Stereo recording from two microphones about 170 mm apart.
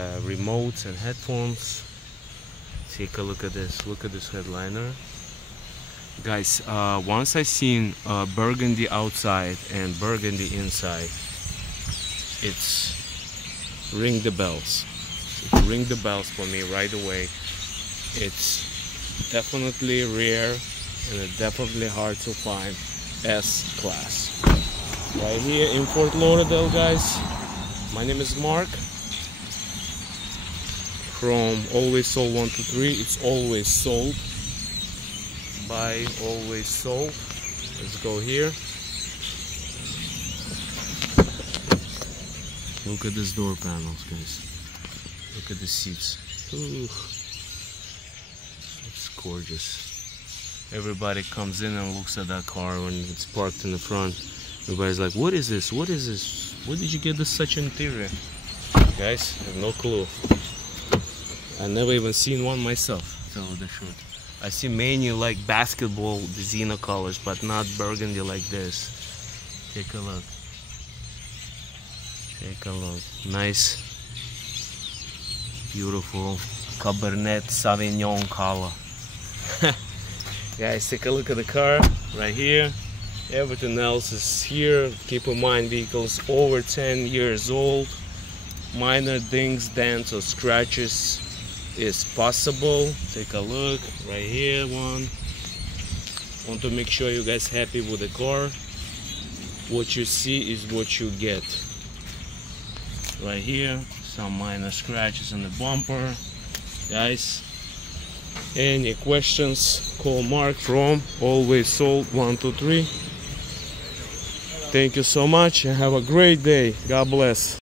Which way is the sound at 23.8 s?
25° right (ahead or behind).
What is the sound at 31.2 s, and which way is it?
Speech, 25° right (ahead or behind).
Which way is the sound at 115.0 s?
25° right (ahead or behind).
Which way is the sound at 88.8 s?
30° right (ahead or behind).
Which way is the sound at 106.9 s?
40° right (ahead or behind).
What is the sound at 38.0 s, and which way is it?
Speech, 30° right (ahead or behind).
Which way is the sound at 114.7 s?
15° right (ahead or behind).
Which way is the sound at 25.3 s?
30° right (ahead or behind).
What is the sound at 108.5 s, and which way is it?
Speech, 30° right (ahead or behind).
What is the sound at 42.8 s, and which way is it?
Speech, 30° right (ahead or behind).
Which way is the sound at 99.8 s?
40° right (ahead or behind).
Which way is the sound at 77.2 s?
15° right (ahead or behind).